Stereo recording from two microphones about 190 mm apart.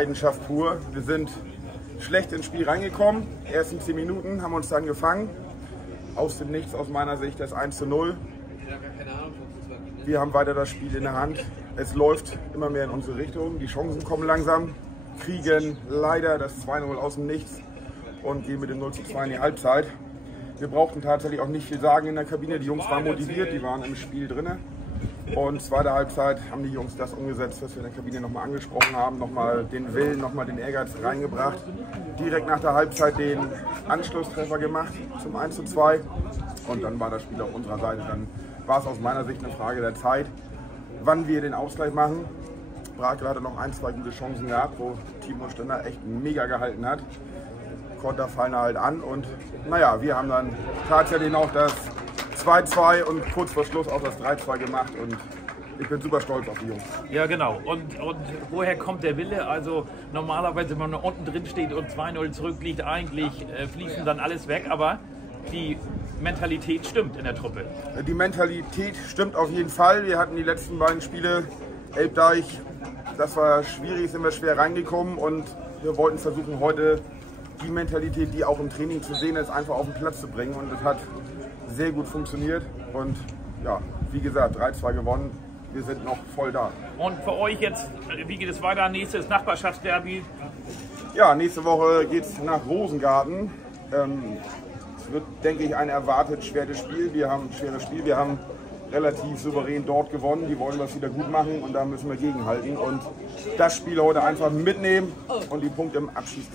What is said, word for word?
Leidenschaft pur. Wir sind schlecht ins Spiel reingekommen. Ersten zehn Minuten haben uns dann gefangen. Aus dem Nichts aus meiner Sicht das eins zu null. Wir haben weiter das Spiel in der Hand. Es läuft immer mehr in unsere Richtung. Die Chancen kommen langsam. Kriegen leider das zwei null aus dem Nichts und gehen mit dem null zu zwei in die Halbzeit. Wir brauchten tatsächlich auch nicht viel sagen in der Kabine. Die Jungs waren motiviert, die waren im Spiel drin. Und zweite Halbzeit haben die Jungs das umgesetzt, was wir in der Kabine nochmal angesprochen haben, nochmal den Willen, nochmal den Ehrgeiz reingebracht. Direkt nach der Halbzeit den Anschlusstreffer gemacht zum eins zu zwei und dann war das Spiel auf unserer Seite. Dann war es aus meiner Sicht eine Frage der Zeit, wann wir den Ausgleich machen. Brakel hatte noch ein, zwei gute Chancen gehabt, wo Timo Stender echt mega gehalten hat. Konter fallen halt an und naja, wir haben dann tatsächlich noch das zwei zwei und kurz vor Schluss auch das drei zwei gemacht und ich bin super stolz auf die Jungs. Ja genau, und, und woher kommt der Wille? Also normalerweise, wenn man unten drin steht und zwei null zurückliegt, eigentlich äh, fließen dann alles weg, aber die Mentalität stimmt in der Truppe. Die Mentalität stimmt auf jeden Fall. Wir hatten die letzten beiden Spiele, Elbdeich, das war schwierig, sind wir schwer reingekommen und wir wollten versuchen heute die Mentalität, die auch im Training zu sehen ist, einfach auf den Platz zu bringen und das hat sehr gut funktioniert und ja, wie gesagt, drei zwei gewonnen, wir sind noch voll da. Und für euch jetzt, wie geht es weiter? Nächstes Nachbarschaftsderby? Ja, nächste Woche geht es nach Rosengarten. Ähm, es wird, denke ich, ein erwartet schweres Spiel. Wir haben ein schweres Spiel, wir haben relativ souverän dort gewonnen, die wollen das wieder gut machen und da müssen wir gegenhalten und das Spiel heute einfach mitnehmen und die Punkte im Abschluss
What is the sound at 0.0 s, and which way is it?
Speech, 15° left (ahead or behind).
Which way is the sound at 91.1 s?
10° left (ahead or behind).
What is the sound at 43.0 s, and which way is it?
Speech, 15° left (ahead or behind).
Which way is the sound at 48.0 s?
15° left (ahead or behind).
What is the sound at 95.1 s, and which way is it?
A man's voice, 10° left (ahead or behind).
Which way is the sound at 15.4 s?
Centre (ahead or behind).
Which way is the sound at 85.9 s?
5° left (ahead or behind).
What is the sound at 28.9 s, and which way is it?
A man's voice, 5° left (ahead or behind).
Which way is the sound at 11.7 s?
15° left (ahead or behind).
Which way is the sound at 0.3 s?
5° left (ahead or behind).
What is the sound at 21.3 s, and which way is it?
A man's voice, 5° left (ahead or behind).